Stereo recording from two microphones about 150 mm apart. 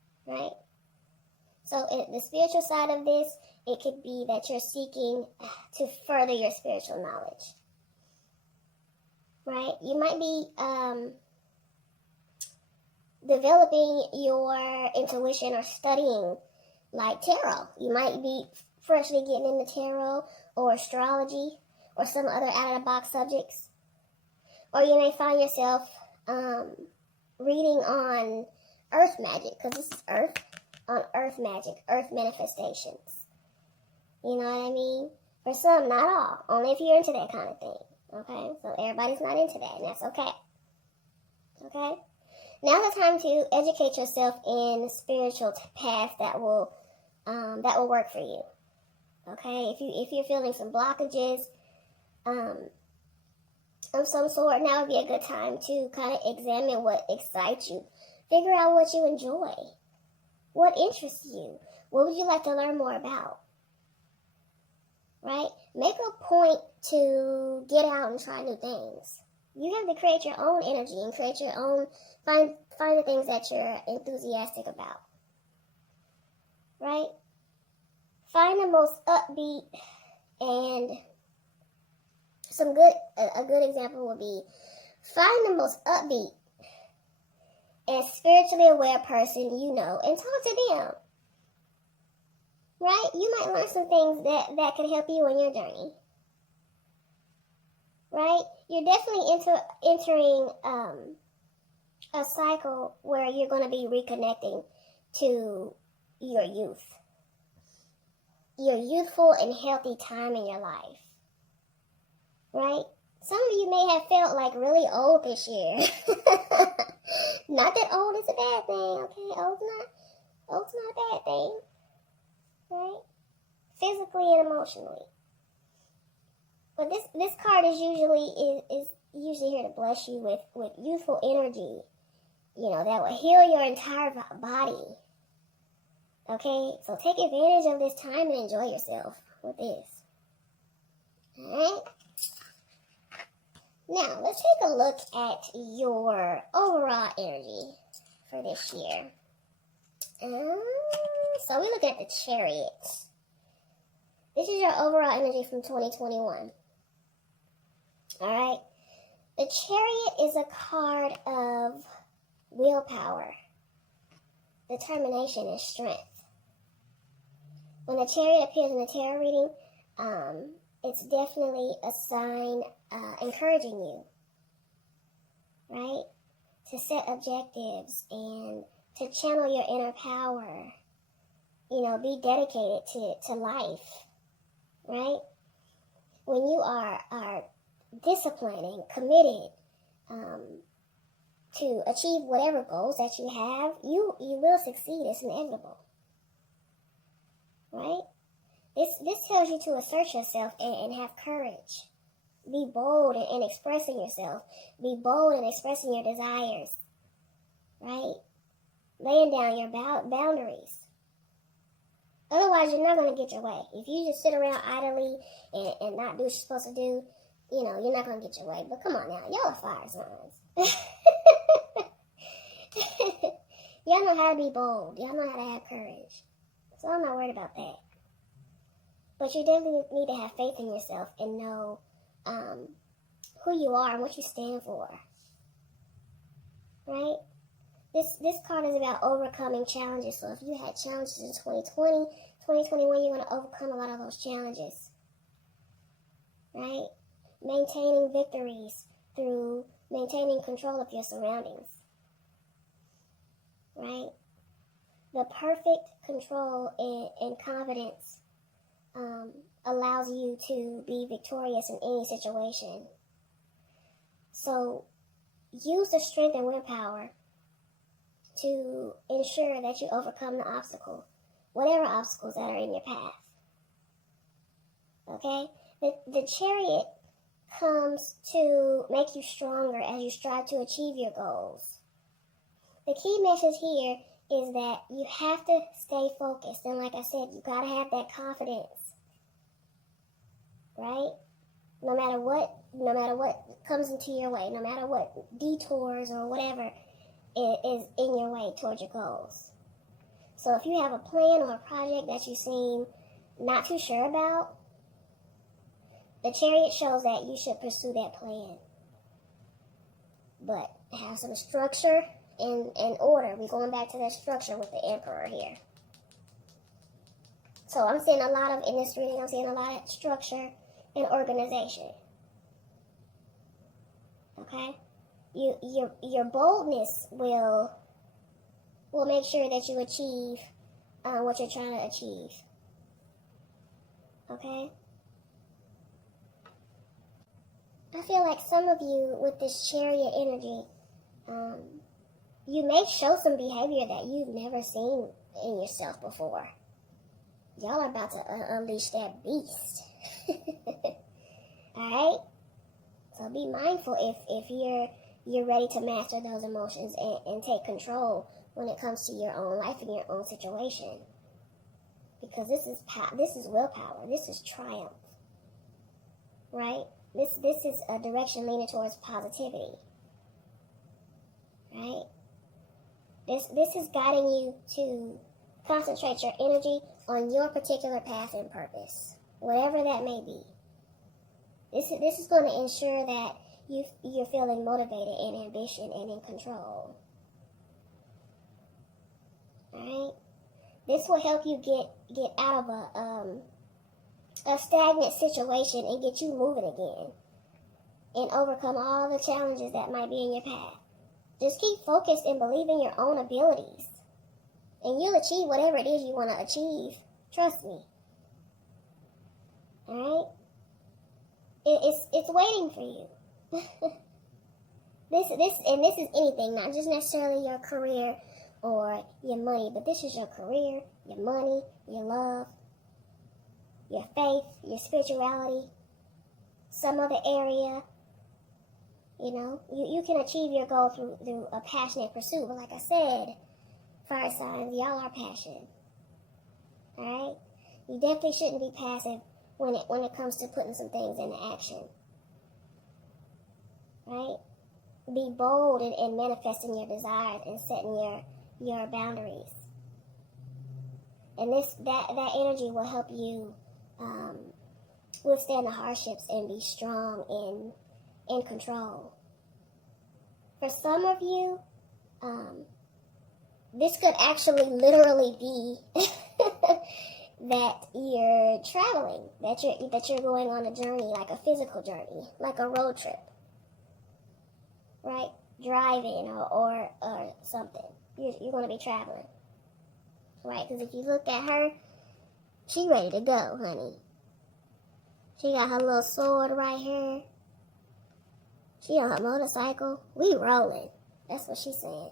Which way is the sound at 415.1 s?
35° right (ahead or behind).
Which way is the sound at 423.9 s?
35° right (ahead or behind).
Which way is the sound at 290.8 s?
35° right (ahead or behind).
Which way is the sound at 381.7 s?
35° right (ahead or behind).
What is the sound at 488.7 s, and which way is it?
A child's voice, 30° right (ahead or behind).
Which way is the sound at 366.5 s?
35° right (ahead or behind).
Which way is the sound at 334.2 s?
35° right (ahead or behind).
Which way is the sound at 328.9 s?
40° right (ahead or behind).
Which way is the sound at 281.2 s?
35° right (ahead or behind).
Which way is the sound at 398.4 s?
35° right (ahead or behind).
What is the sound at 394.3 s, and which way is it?
A child's voice, 35° right (ahead or behind).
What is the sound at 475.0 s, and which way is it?
A child's voice, 35° right (ahead or behind).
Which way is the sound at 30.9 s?
35° right (ahead or behind).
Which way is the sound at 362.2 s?
35° right (ahead or behind).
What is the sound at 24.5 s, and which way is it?
Speech, 35° right (ahead or behind).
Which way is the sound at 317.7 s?
25° right (ahead or behind).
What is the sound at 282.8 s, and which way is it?
A child's voice, 35° right (ahead or behind).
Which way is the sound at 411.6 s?
35° right (ahead or behind).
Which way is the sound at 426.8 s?
35° right (ahead or behind).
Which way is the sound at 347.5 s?
35° right (ahead or behind).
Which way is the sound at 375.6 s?
40° right (ahead or behind).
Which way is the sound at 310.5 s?
35° right (ahead or behind).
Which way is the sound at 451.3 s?
35° right (ahead or behind).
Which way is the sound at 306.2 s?
35° right (ahead or behind).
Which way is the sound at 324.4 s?
40° right (ahead or behind).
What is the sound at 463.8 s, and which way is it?
A woman's voice, 30° right (ahead or behind).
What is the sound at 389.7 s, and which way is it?
A child's voice, 35° right (ahead or behind).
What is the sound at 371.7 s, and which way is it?
A man's voice, 35° right (ahead or behind).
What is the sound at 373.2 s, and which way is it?
A child's voice, 35° right (ahead or behind).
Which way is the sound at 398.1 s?
35° right (ahead or behind).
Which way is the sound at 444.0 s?
35° right (ahead or behind).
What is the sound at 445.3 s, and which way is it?
A woman's voice, 35° right (ahead or behind).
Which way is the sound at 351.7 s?
35° right (ahead or behind).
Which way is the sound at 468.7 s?
35° right (ahead or behind).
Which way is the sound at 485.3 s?
30° right (ahead or behind).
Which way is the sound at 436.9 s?
35° right (ahead or behind).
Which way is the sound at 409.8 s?
35° right (ahead or behind).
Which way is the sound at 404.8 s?
35° right (ahead or behind).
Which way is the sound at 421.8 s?
35° right (ahead or behind).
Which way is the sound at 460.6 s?
35° right (ahead or behind).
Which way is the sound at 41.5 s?
30° right (ahead or behind).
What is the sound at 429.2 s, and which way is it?
A child's voice, 35° right (ahead or behind).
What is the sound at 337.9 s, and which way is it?
A child's voice, 30° right (ahead or behind).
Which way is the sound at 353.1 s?
35° right (ahead or behind).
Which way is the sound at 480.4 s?
30° right (ahead or behind).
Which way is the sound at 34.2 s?
35° right (ahead or behind).